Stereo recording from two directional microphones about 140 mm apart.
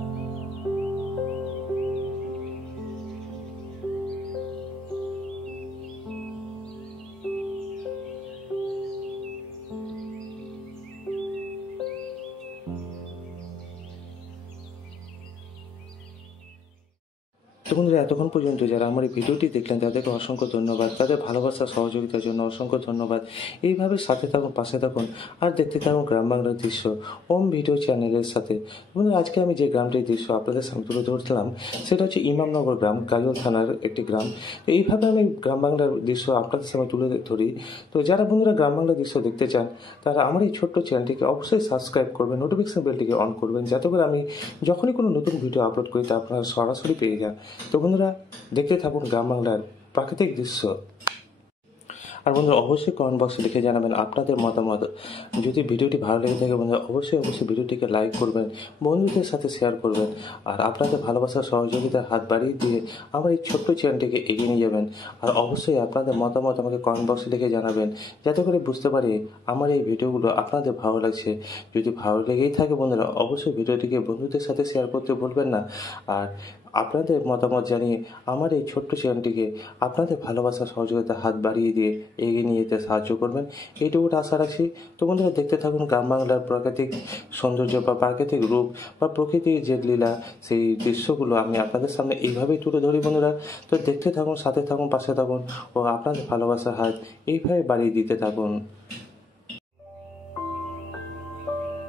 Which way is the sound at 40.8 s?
30° left (ahead or behind).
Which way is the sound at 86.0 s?
10° left (ahead or behind).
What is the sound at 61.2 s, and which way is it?
A man's voice, 30° left (ahead or behind).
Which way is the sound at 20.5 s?
40° left (ahead or behind).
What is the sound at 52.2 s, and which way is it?
A man's voice, 45° left (ahead or behind).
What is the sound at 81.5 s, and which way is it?
A man's voice, 25° left (ahead or behind).